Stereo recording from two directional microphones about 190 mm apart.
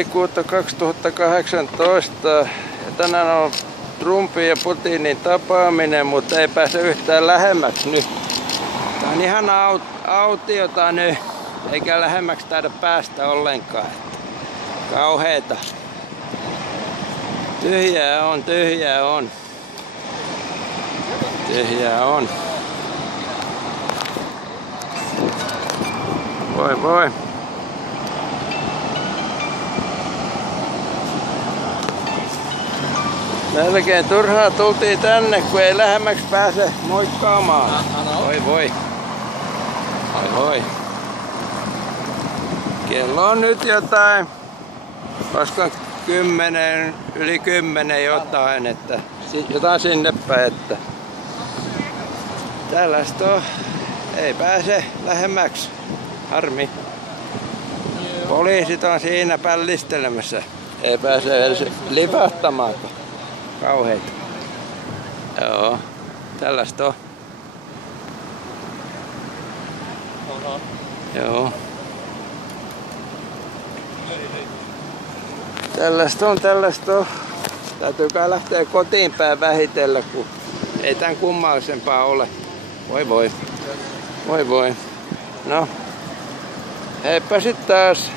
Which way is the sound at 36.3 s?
20° right (ahead or behind).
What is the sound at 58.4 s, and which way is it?
Speech, 40° right (ahead or behind).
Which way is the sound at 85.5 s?
15° right (ahead or behind).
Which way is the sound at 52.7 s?
50° right (ahead or behind).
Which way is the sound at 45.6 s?
25° right (ahead or behind).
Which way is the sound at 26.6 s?
10° right (ahead or behind).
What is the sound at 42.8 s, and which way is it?
Speech, 30° right (ahead or behind).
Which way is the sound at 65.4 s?
55° right (ahead or behind).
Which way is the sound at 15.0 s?
35° right (ahead or behind).